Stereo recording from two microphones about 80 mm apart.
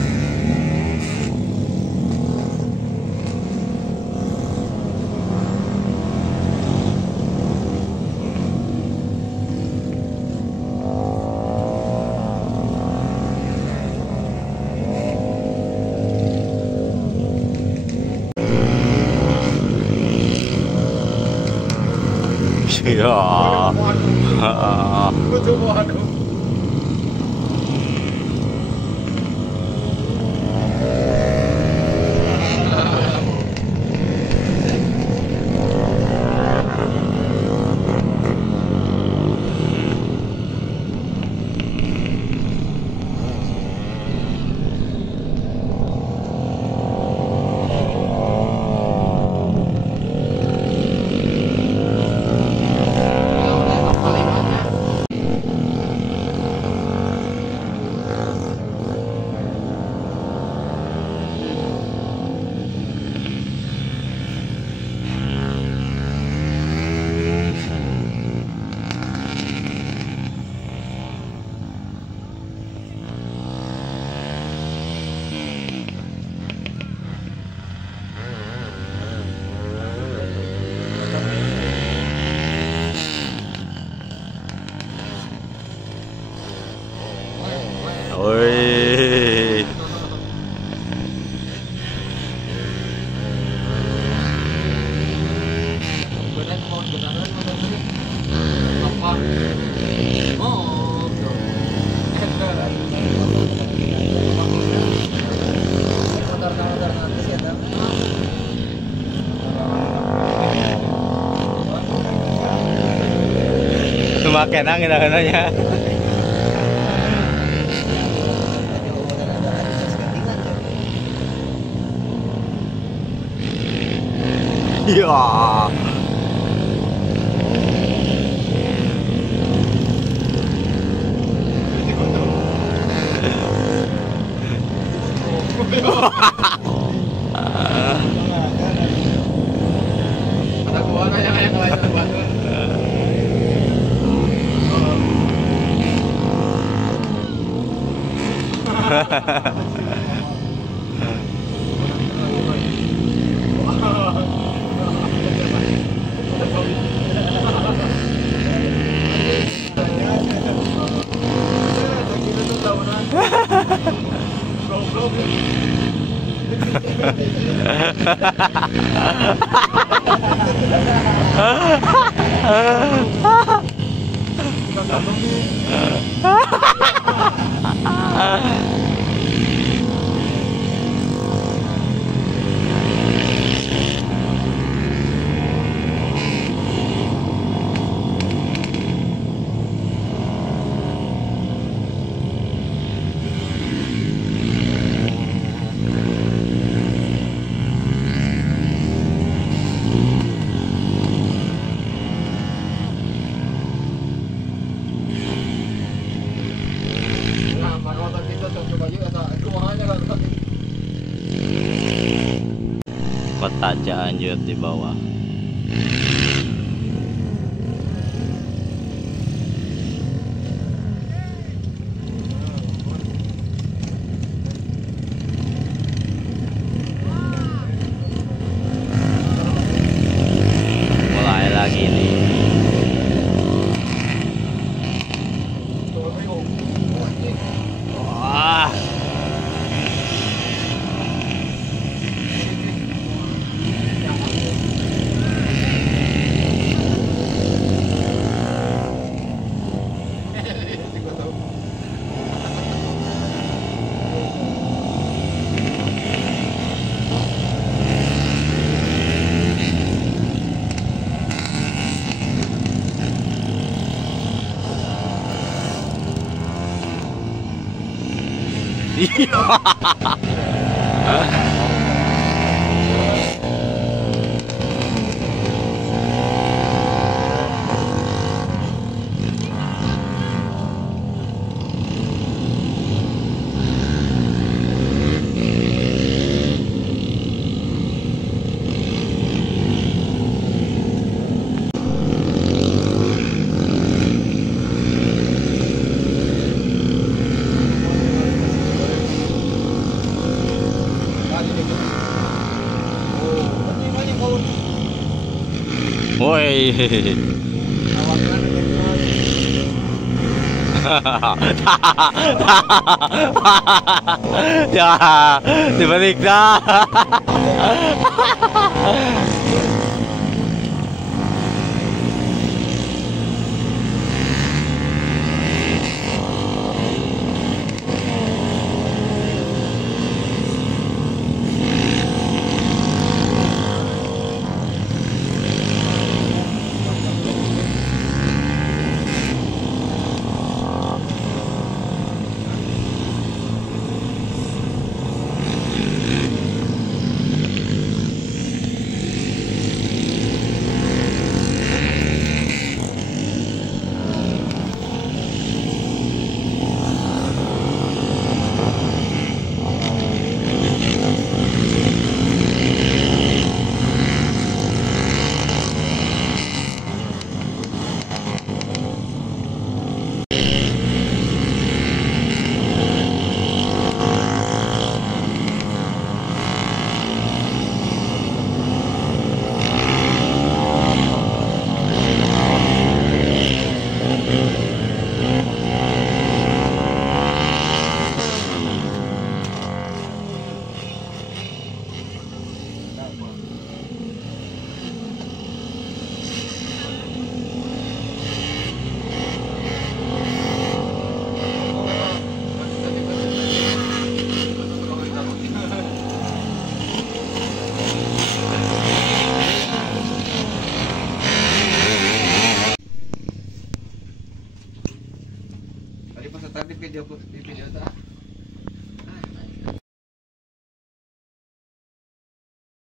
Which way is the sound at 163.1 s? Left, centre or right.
Left.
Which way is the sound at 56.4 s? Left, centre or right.
Centre.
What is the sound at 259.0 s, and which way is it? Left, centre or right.
Vehicle, centre.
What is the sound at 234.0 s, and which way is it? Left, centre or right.
Vehicle, centre.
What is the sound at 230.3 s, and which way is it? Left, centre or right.
Vehicle, centre.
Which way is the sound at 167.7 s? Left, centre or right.
Centre.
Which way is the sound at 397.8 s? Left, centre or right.
Left.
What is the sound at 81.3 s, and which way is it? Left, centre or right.
Vehicle, centre.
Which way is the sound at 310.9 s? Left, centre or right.
Centre.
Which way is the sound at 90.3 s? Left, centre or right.
Left.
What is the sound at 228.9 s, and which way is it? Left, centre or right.
Vehicle, centre.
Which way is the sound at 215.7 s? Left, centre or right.
Centre.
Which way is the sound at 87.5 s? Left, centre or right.
Left.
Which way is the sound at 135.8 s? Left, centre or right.
Left.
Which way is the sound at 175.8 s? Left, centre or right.
Centre.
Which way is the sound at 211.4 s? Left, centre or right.
Centre.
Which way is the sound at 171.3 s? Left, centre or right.
Centre.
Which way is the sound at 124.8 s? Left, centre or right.
Left.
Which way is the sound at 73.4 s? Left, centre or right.
Left.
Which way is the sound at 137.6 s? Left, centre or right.
Left.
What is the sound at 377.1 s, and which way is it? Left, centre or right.
Vehicle, left.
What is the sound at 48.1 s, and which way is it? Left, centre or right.
Vehicle, left.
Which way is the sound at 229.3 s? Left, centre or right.
Centre.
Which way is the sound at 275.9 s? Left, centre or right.
Centre.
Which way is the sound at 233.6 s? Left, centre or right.
Centre.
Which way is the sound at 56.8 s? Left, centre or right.
Right.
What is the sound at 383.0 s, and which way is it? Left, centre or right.
Vehicle, centre.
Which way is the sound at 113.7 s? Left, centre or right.
Centre.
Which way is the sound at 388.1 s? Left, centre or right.
Centre.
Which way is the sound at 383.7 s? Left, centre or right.
Centre.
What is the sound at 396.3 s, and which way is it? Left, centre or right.
Music, left.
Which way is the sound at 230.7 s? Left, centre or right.
Centre.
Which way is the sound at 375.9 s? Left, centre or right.
Centre.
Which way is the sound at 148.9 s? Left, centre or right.
Left.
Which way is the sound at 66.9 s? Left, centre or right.
Centre.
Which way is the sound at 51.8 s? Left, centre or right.
Left.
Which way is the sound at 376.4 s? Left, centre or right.
Centre.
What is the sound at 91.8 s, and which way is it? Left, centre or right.
Vehicle, left.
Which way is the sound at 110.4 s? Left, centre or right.
Left.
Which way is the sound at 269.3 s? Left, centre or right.
Centre.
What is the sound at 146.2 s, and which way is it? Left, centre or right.
Vehicle, centre.